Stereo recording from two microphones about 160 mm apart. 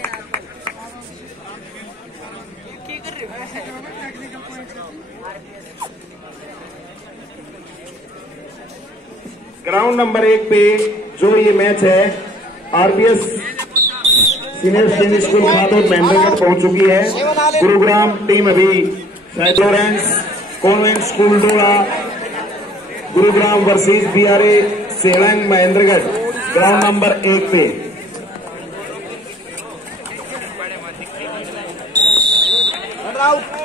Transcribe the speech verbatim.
Ground number एक पे जो ये मैच है RBS senior secondary school खादोद Mahendragarh पहुंच चुकी है। गुरुग्राम टीम अभी Saint Lawrence convent school Doda Gurugram versus BRA सेलंग Mahendragarh ground number एक पे।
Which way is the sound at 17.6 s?
20° right (ahead or behind).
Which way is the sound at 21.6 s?
20° left (ahead or behind).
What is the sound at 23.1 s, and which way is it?
A man's voice, 20° left (ahead or behind).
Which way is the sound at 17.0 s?
35° left (ahead or behind).